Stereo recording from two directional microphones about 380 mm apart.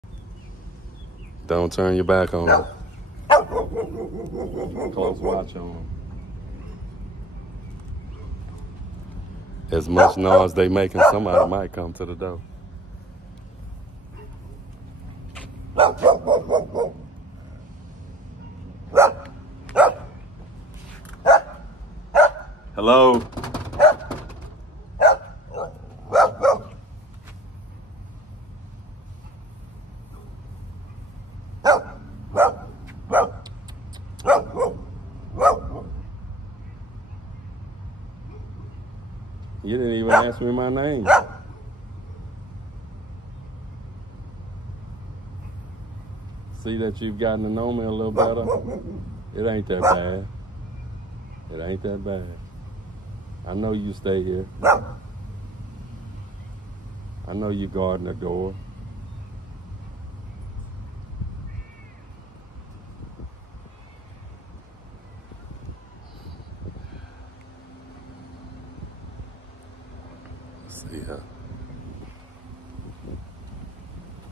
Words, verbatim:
Don't turn your back on him. Close watch on him. As much noise they making, somebody might come to the door. Hello? You didn't even ask me my name. See that you've gotten to know me a little better? It ain't that bad. It ain't that bad. I know you stay here. I know you guarding the door. See ya.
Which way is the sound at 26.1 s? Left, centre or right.
Centre.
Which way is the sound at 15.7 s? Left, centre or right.
Centre.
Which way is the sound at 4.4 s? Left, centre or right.
Centre.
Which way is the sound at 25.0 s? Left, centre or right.
Left.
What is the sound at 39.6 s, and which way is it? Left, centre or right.
Speech, centre.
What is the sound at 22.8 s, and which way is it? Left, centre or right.
Speech, centre.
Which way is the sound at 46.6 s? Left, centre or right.
Centre.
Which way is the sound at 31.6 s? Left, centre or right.
Centre.